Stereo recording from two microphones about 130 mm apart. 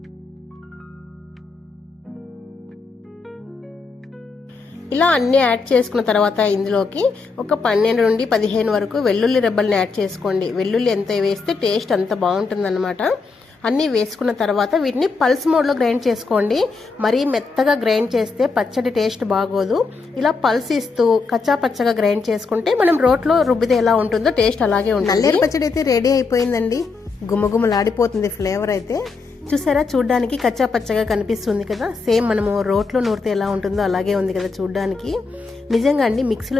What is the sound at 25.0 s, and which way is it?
Speech, 30° left (ahead or behind).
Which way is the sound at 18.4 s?
Centre (ahead or behind).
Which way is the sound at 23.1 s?
Centre (ahead or behind).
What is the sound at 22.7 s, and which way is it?
Speech, 10° right (ahead or behind).